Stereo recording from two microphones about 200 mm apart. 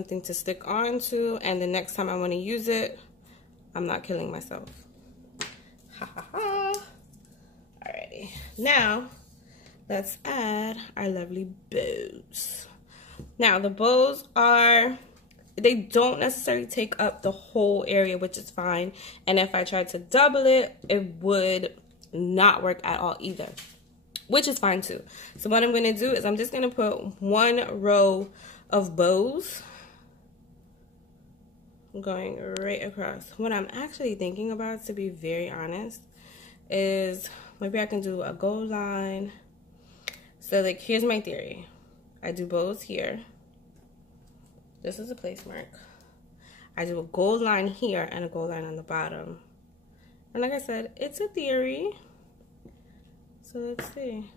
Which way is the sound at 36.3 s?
35° left (ahead or behind).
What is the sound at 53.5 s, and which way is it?
A woman's voice, 40° left (ahead or behind).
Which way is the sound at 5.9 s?
35° left (ahead or behind).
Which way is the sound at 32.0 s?
35° left (ahead or behind).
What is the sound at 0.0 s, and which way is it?
A woman's voice, 35° left (ahead or behind).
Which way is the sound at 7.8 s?
40° left (ahead or behind).